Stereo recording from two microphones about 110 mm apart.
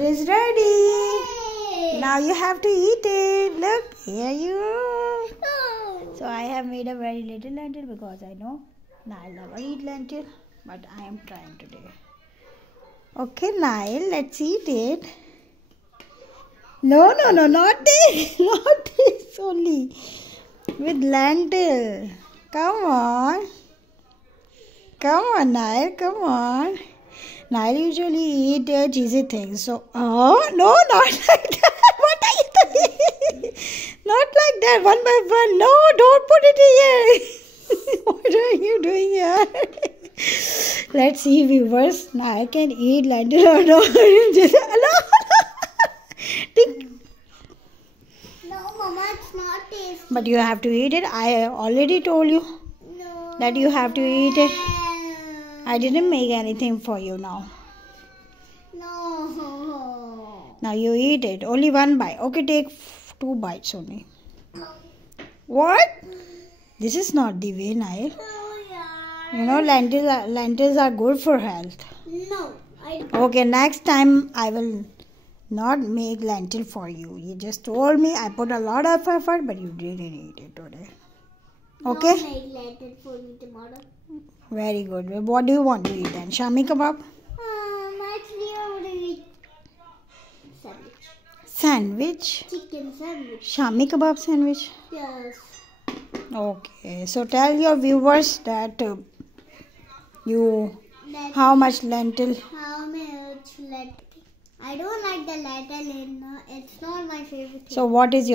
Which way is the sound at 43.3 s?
40° left (ahead or behind).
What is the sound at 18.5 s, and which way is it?
A child's voice, 45° left (ahead or behind).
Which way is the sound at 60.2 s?
40° left (ahead or behind).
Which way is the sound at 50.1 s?
15° left (ahead or behind).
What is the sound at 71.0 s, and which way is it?
A woman's voice, 35° left (ahead or behind).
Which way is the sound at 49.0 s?
80° left.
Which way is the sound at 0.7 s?
25° left (ahead or behind).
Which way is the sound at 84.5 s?
25° left (ahead or behind).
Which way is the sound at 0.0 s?
15° left (ahead or behind).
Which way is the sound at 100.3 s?
10° left (ahead or behind).